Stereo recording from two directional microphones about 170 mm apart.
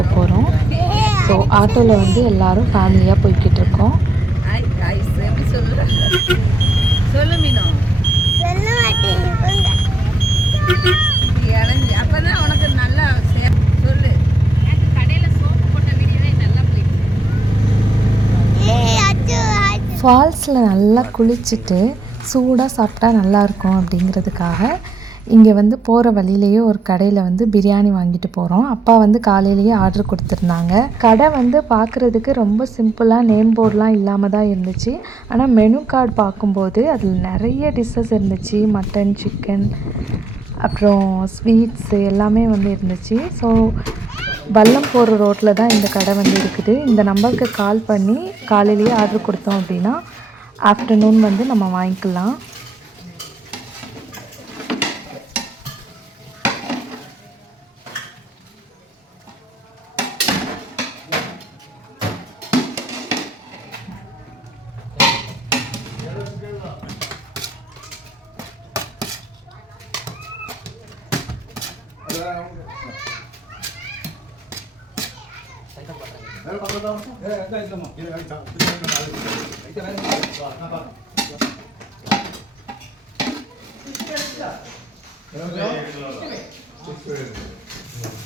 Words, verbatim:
போகிறோம். ஸோ ஆட்டோவில் வந்து எல்லோரும் ஃபேமிலியாக போய்கிட்டு இருக்கோம். அப்பதான் உனக்கு நல்லா சொல்லு. ஃபால்ஸில் நல்லா குளிச்சுட்டு சூடாக சாப்பிட்டா நல்லாயிருக்கும் அப்படிங்கிறதுக்காக இங்கே வந்து போகிற வழியிலேயே ஒரு கடையில் வந்து பிரியாணி வாங்கிட்டு போகிறோம். அப்பா வந்து காலையிலேயே ஆர்டர் கொடுத்துருந்தாங்க. கடை வந்து பார்க்குறதுக்கு ரொம்ப சிம்பிளாக நேம் போர்டெலாம் இல்லாமல் தான் இருந்துச்சு. ஆனால் மெனு கார்டு பார்க்கும்போது அதில் நிறைய டிஷ்ஷஸ் இருந்துச்சு. மட்டன், சிக்கன், அப்புறம் ஸ்வீட்ஸு எல்லாமே வந்து இருந்துச்சு. ஸோ பல்லம் போகிற ரோட்டில் தான் இந்த கடை வந்து இருக்குது. இந்த நம்பருக்கு கால் பண்ணி காலையிலேயே ஆர்டர் கொடுத்தோம் அப்படின்னா ஆஃப்டர்நூன் வந்து நம்ம வாங்கிக்கலாம்.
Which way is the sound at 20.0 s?
20° right (ahead or behind).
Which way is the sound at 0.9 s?
10° right (ahead or behind).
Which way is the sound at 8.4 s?
10° right (ahead or behind).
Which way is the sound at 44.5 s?
10° right (ahead or behind).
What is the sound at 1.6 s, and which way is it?
A woman's voice, 10° right (ahead or behind).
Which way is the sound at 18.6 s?
Centre (ahead or behind).